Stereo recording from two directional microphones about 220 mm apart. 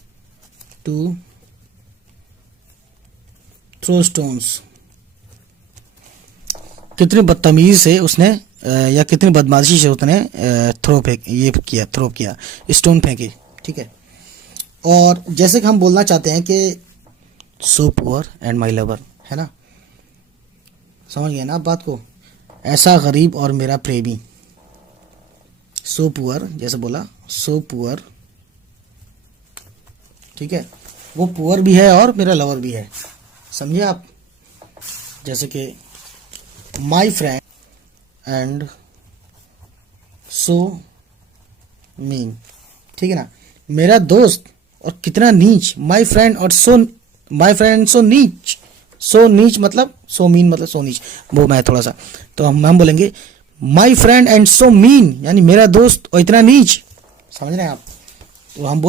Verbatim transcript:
to throw stones. कितनी बदतमीजी से उसने या कितनी बदमाशी से उसने थ्रो फेंक ये किया थ्रो किया स्टोन फेंके, ठीक है। और जैसे कि हम बोलना चाहते हैं कि so poor and my lover, है ना, समझ गए ना आप बात को। ऐसा गरीब और मेरा प्रेमी, सो पुअर जैसे बोला सो पुअर, ठीक है, वो पुअर भी है और मेरा लवर भी है, समझे आप। जैसे कि my friend and so mean, ठीक है ना, मेरा दोस्त और कितना नीच, माई फ्रेंड और सो माई फ्रेंड सो नीच, सो नीच मतलब सो मीन मतलब सो नीच, वो मैं थोड़ा सा तो हम हम बोलेंगे my friend and so mean, यानी मेरा दोस्त और इतना नीच, समझ रहे हैं आप। तो हम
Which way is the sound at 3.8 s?
45° right (ahead or behind).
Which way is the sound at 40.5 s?
45° right (ahead or behind).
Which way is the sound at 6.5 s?
40° right (ahead or behind).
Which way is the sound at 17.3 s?
35° right (ahead or behind).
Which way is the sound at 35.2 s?
35° right (ahead or behind).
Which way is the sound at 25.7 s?
45° right (ahead or behind).